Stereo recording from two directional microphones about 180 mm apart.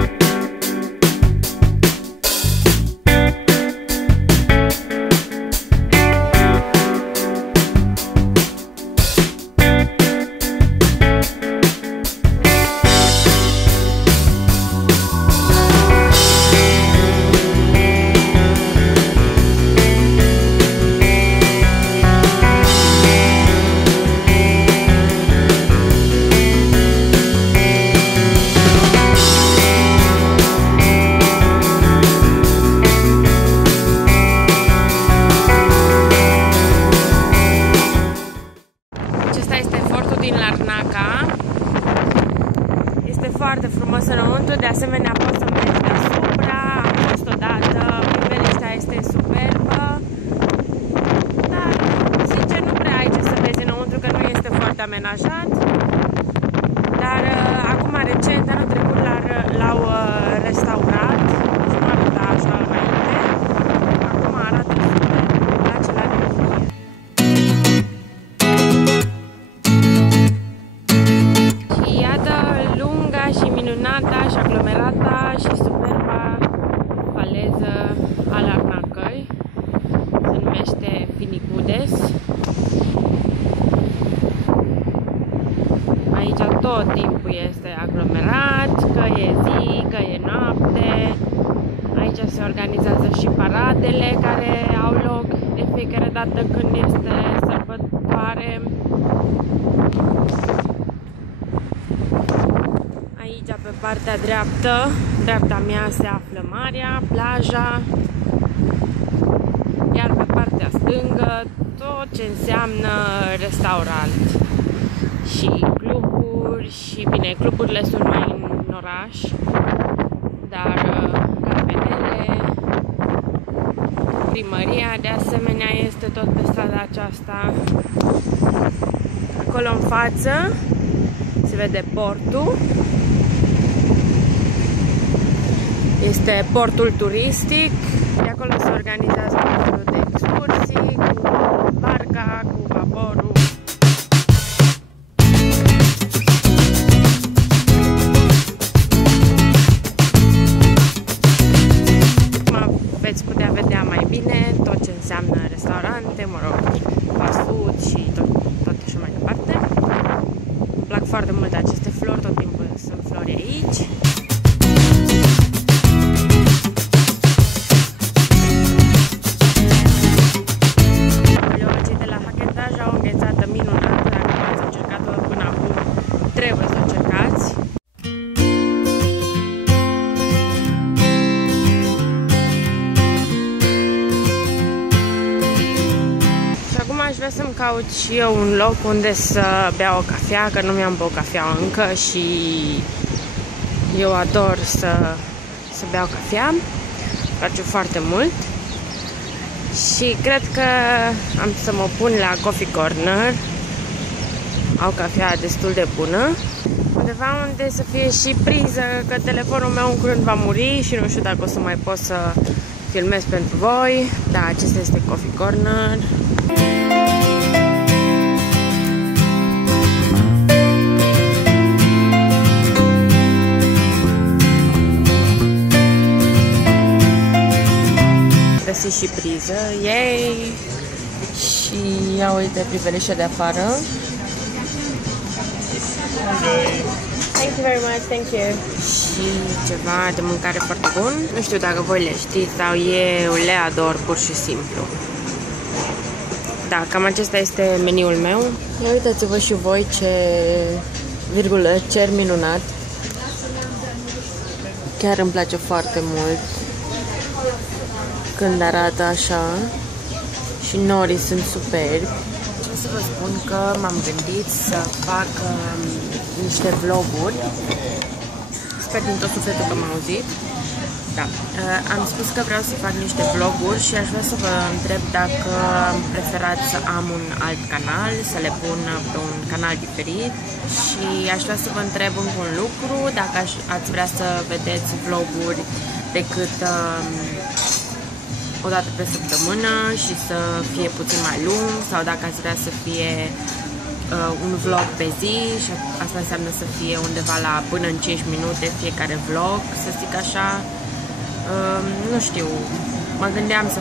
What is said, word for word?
Foarte frumos înăuntru, de asemenea poți să mergi deasupra, am fost odată, priveliștea este superbă, dar sincer nu prea ai ce să vezi înăuntru, că nu este foarte amenajat, dar acum recent, anul trecut l-au restaurat, deci nu arăta așa înainte, acum arată super, îmi place la nevoie. Și iată și minunata și aglomerata și superba faleză a Larnacăi, se numește Finicudes. Aici tot timpul este aglomerat, că e zi, că e noapte. Aici se organizează și paradele care au loc de fiecare dată când este sărbătoare. Aici, pe partea dreaptă, dreapta mea, se află marea, plaja, iar pe partea stângă tot ce înseamnă restaurant și cluburi și, bine, cluburile sunt mai în oraș, dar cafenele, primăria de asemenea este tot pe strada aceasta. Acolo în față se vede portul. Este portul turistic, de acolo se organizează tot felul de excursii cu barca, cu vaporul. Acum veți putea vedea mai bine tot ce înseamnă restaurant. temă rog, fast food și tot, tot așa mai departe. Îmi plac foarte mult aceste flori, tot timpul sunt flori aici. Cei de la Häagen-Dazs au o înghețată minunată, dacă nu ați încercat-o până acum, trebuie să o încercați. Aș vrea să-mi caut și eu un loc unde să beau o cafea, că nu mi-am băut cafea încă și eu ador să, să beau cafea, îmi place foarte mult și cred că am să mă pun la Coffee Corner, au cafea destul de bună, undeva unde să fie și priză, că telefonul meu în curând va muri și nu știu dacă o să mai pot să filmez pentru voi. Da, acesta este Coffee Corner. Găsi și priză, yay! Și ia uite privelișa de afară. Thank you very much, thank you. Și ceva de mâncare foarte bun. Nu știu dacă voi le știți, sau eu le ador pur și simplu. Da, cam acesta este meniul meu. Ia uitați-vă și voi ce virgulă, cer minunat. Chiar îmi place foarte mult când arată așa și norii sunt superbi. Să vă spun că m-am gândit să fac um, niște vloguri. Sper din tot sufletul că m-au auzit. Da. Uh, am spus că vreau să fac niște vloguri și aș vrea să vă întreb dacă preferați să am un alt canal, să le pun pe un canal diferit și aș vrea să vă întreb încă un lucru, dacă aș, ați vrea să vedeți vloguri decât um, o dată pe săptămână și să fie puțin mai lung sau dacă ați vrea să fie uh, un vlog pe zi și asta înseamnă să fie undeva la până în cinci minute fiecare vlog, să zic așa. Uh, nu știu, mă gândeam să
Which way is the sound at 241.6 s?
5° left (ahead or behind).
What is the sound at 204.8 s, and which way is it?
Speech, 10° left (ahead or behind).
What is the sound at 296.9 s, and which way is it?
Speech, 10° right (ahead or behind).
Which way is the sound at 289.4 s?
5° right (ahead or behind).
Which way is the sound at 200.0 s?
15° left (ahead or behind).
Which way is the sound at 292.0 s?
5° right (ahead or behind).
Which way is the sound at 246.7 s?
10° left (ahead or behind).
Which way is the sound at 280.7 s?
10° right (ahead or behind).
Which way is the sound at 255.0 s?
5° right (ahead or behind).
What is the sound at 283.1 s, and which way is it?
Speech, centre (ahead or behind).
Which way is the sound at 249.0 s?
20° right (ahead or behind).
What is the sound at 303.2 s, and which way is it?
Speech, 5° right (ahead or behind).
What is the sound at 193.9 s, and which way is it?
Speech, 20° left (ahead or behind).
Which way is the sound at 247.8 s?
40° right (ahead or behind).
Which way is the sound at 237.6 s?
10° left (ahead or behind).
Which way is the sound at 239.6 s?
10° right (ahead or behind).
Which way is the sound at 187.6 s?
15° left (ahead or behind).